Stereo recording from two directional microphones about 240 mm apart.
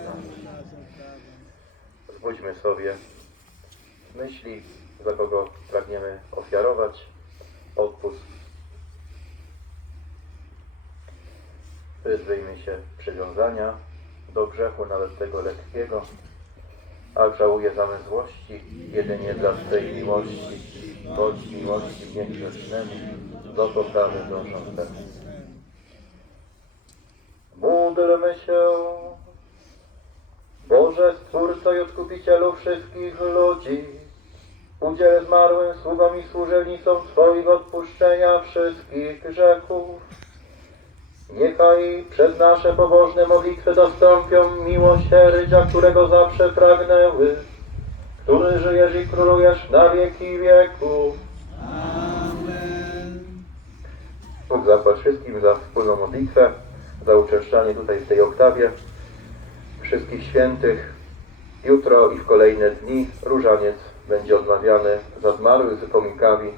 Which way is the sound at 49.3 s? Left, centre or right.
Right.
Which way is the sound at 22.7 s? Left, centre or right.
Right.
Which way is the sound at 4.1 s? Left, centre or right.
Right.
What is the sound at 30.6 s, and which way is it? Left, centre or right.
A man's voice, right.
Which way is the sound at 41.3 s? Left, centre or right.
Right.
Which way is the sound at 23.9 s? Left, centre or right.
Right.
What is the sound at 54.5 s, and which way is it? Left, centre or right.
A man's voice, right.